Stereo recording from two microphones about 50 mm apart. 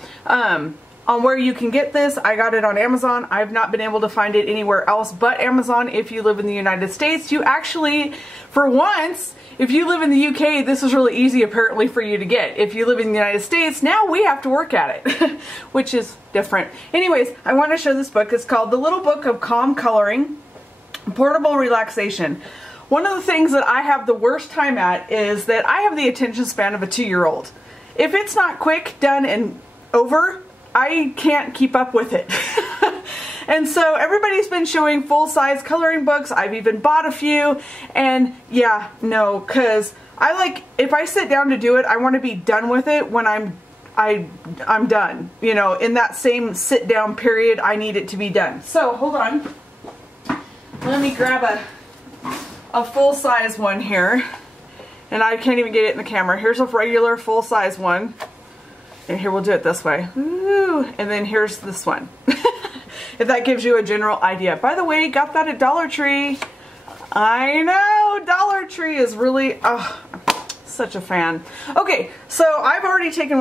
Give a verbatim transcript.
Um, on where you can get this, I got it on Amazon. I've not been able to find it anywhere else but Amazon if you live in the United States. You actually, for once, if you live in the U K, this is really easy apparently for you to get. If you live in the United States, now we have to work at it, which is different. Anyways, I want to show this book. It's called The Little Book of Calm Coloring, Portable Relaxation. One of the things that I have the worst time at is that I have the attention span of a two-year-old. If it's not quick, done, and over, I can't keep up with it. And so everybody's been showing full-size coloring books. I've even bought a few, and yeah, no, because I like, if I sit down to do it, I want to be done with it when I'm I, I'm done. You know, in that same sit-down period, I need it to be done. So, hold on. Let me grab a, a full-size one here. And I can't even get it in the camera. Here's a regular full-size one. And here, we'll do it this way. Ooh, and then here's this one. If that gives you a general idea. By the way, got that at Dollar Tree. I know, Dollar Tree is really, oh, such a fan. Okay, so I've already taken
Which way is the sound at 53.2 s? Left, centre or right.
Left.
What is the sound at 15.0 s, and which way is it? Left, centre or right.
Speech, centre.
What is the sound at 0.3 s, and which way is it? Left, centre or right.
Speech, centre.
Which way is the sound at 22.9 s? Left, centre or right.
Centre.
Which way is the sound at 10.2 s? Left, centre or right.
Centre.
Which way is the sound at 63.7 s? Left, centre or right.
Centre.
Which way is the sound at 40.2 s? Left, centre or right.
Centre.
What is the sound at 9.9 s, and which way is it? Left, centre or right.
Speech, left.